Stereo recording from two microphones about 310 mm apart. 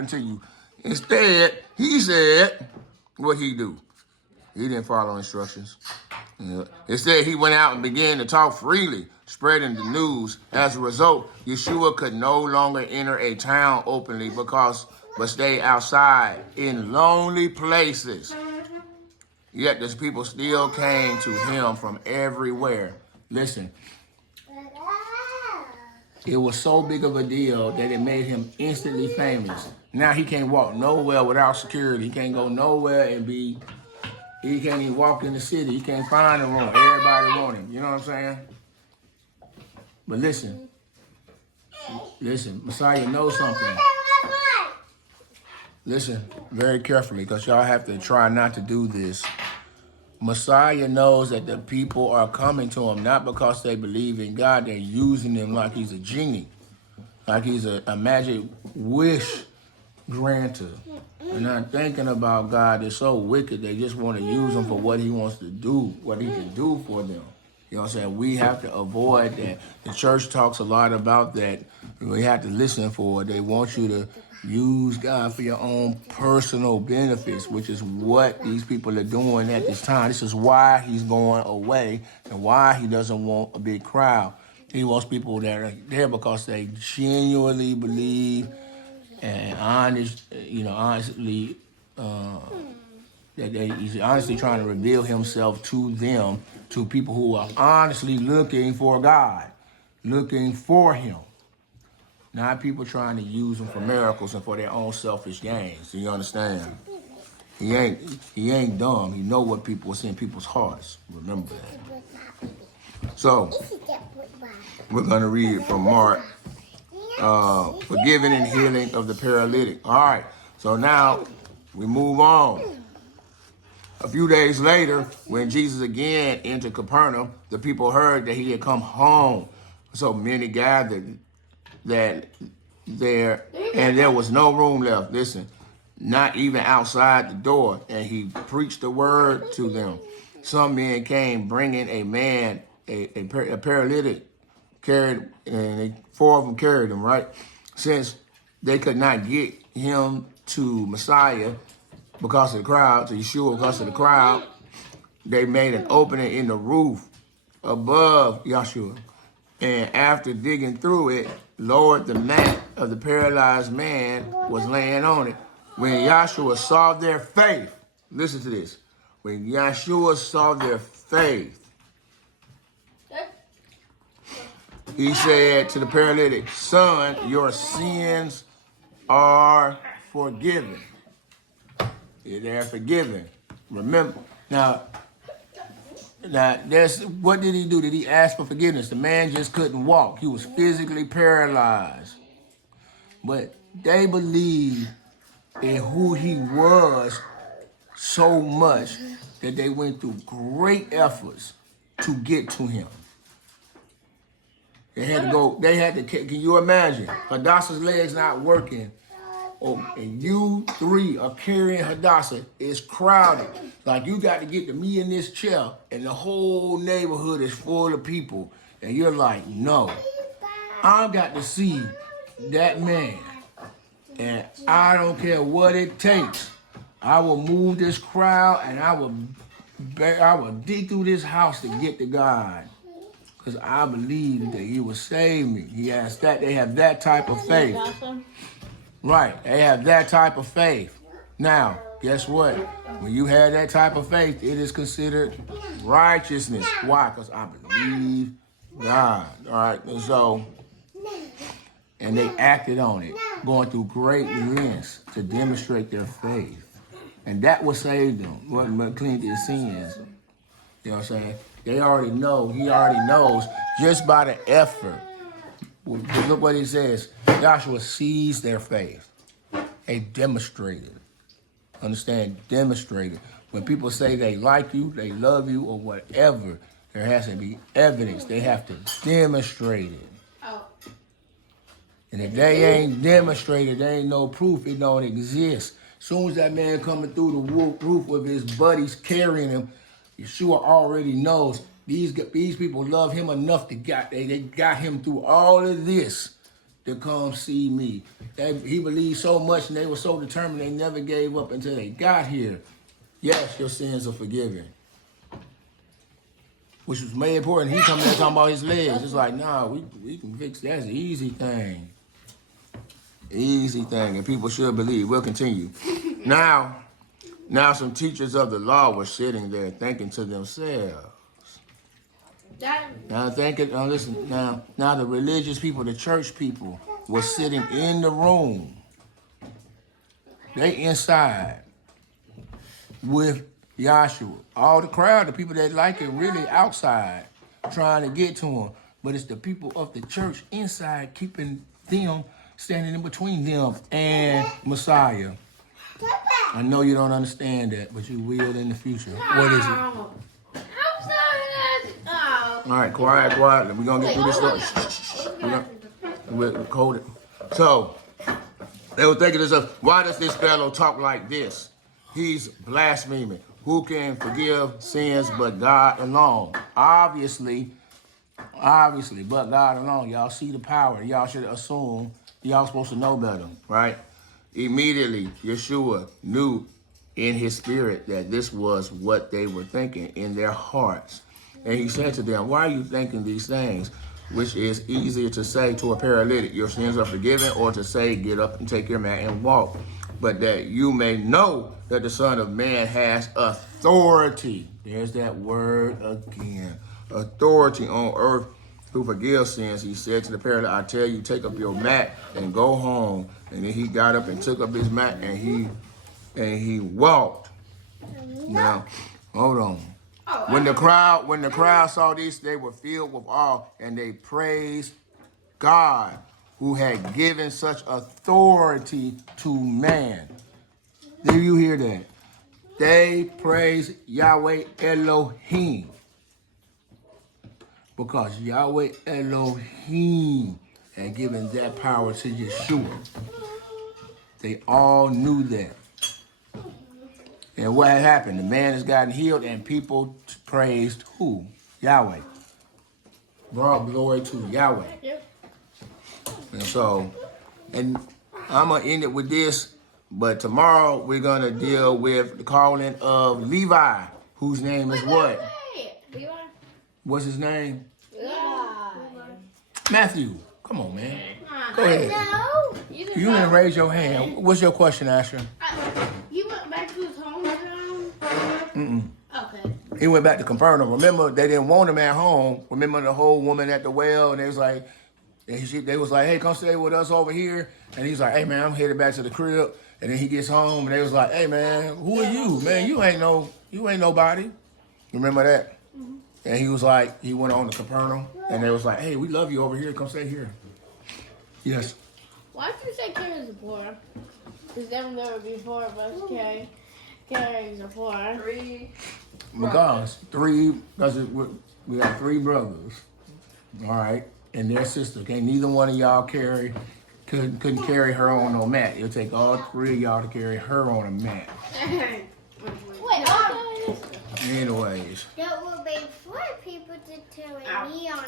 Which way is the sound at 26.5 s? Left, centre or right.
Right.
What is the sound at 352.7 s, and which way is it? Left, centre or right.
Speech, right.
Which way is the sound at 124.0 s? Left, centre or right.
Right.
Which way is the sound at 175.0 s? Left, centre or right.
Right.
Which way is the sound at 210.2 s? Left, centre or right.
Right.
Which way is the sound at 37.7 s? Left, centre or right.
Right.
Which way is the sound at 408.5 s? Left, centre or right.
Right.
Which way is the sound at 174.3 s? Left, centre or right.
Right.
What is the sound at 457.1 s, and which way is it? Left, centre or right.
Speech, right.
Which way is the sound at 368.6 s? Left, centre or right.
Right.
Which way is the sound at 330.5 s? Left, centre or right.
Right.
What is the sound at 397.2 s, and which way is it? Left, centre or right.
Speech, right.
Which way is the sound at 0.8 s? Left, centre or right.
Centre.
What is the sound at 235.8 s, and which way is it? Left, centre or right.
A man's voice, right.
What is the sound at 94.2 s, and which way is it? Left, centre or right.
A man's voice, right.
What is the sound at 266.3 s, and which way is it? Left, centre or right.
Speech, right.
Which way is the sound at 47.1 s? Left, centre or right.
Right.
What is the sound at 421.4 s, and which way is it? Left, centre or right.
Speech, right.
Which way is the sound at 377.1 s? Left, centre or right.
Right.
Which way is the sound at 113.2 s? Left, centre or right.
Right.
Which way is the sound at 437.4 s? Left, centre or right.
Right.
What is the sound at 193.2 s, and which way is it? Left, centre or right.
Speech, right.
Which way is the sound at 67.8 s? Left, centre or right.
Right.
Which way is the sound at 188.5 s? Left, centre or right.
Right.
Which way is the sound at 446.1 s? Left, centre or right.
Centre.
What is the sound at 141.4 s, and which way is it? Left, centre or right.
Speech, right.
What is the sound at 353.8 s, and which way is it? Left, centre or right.
A man's voice, right.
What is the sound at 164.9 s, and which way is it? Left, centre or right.
Speech, right.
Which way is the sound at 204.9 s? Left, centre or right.
Right.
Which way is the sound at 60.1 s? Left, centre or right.
Right.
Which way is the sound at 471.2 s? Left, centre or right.
Right.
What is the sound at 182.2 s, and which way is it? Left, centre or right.
Speech, right.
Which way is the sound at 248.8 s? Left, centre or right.
Right.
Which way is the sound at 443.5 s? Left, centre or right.
Right.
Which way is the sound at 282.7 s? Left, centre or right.
Right.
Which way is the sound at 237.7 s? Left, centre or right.
Centre.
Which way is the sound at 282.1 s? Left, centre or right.
Right.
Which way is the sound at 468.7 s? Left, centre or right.
Right.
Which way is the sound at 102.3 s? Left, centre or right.
Right.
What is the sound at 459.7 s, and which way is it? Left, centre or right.
Speech, right.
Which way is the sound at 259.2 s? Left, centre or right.
Right.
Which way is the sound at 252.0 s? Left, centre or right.
Right.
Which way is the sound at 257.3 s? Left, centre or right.
Right.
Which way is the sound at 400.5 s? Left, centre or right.
Right.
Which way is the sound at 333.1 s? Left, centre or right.
Right.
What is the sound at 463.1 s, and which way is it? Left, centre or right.
Speech, right.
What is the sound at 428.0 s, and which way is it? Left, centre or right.
Speech, right.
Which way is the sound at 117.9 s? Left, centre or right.
Right.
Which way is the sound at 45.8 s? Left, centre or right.
Right.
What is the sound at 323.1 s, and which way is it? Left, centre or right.
Speech, right.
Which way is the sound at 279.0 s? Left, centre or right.
Right.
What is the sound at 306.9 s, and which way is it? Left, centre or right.
Speech, right.